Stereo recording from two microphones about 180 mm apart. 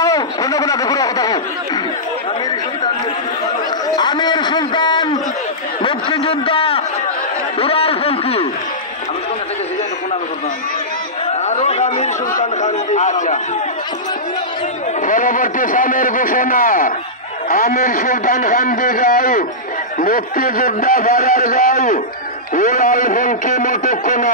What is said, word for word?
আমির সুলতান মুক্তিযোদ্ধা উড়াল ফঙ্কি পরবর্তী সামের ঘোষণা আমির সুলতান খান্দি গাঁও মুক্তিযোদ্ধা ভাড়ার গাঁও উড়াল ফঙ্কি মতক্ষণ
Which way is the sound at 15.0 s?
45° left (ahead or behind).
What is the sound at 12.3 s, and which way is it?
Chatter, 45° left (ahead or behind).